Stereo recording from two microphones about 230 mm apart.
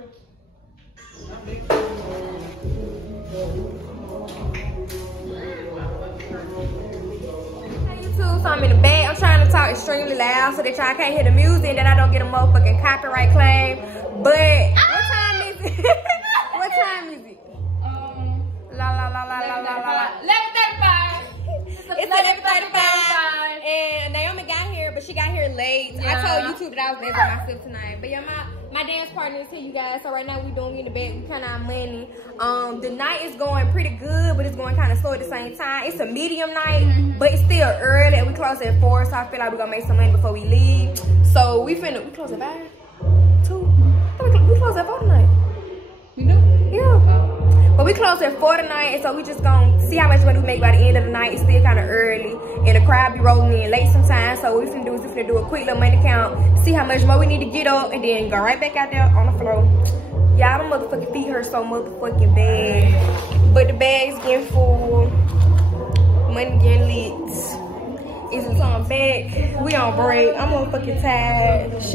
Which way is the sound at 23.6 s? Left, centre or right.
Left.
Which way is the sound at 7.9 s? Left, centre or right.
Centre.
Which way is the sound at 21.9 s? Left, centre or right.
Left.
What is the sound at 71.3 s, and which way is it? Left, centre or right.
Speech, left.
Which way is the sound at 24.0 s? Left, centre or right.
Left.